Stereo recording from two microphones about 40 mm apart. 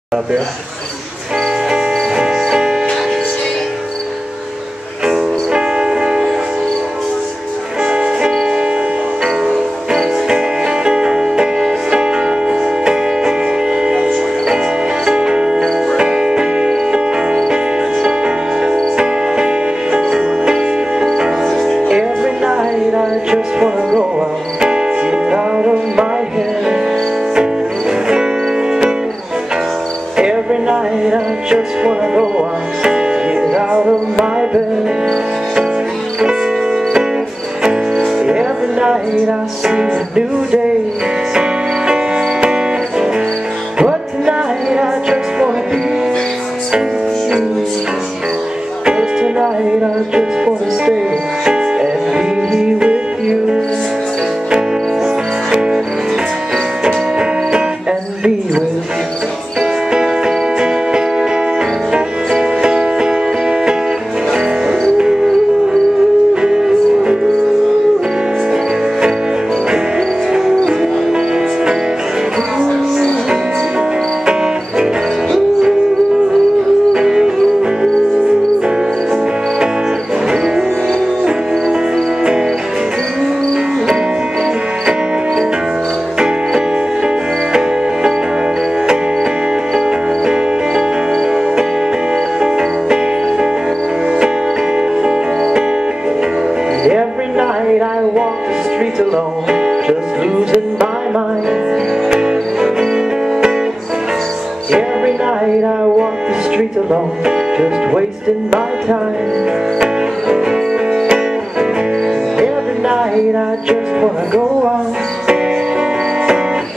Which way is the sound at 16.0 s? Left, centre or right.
Centre.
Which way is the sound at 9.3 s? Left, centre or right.
Centre.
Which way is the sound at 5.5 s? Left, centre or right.
Right.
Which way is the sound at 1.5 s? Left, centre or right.
Centre.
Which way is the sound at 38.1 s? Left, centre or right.
Centre.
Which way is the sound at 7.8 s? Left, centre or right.
Right.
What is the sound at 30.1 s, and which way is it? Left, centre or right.
Music, right.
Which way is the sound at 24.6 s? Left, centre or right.
Right.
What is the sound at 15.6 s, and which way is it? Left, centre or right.
Music, centre.